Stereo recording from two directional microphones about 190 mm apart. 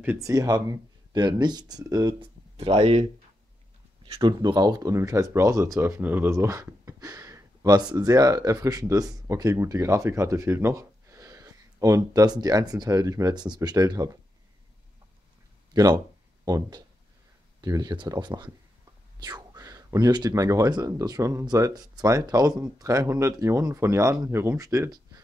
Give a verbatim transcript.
P C haben, der nicht äh, drei Stunden raucht, um den scheiß Browser zu öffnen oder so. Was sehr erfrischend ist. Okay, gut, die Grafikkarte fehlt noch. Und das sind die Einzelteile, die ich mir letztens bestellt habe. Genau. Und die will ich jetzt halt aufmachen. Und hier steht mein Gehäuse, das schon seit zweitausenddreihundert Ionen von Jahren hier rumsteht.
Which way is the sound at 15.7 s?
20° right (ahead or behind).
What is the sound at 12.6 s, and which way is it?
Speech, 20° right (ahead or behind).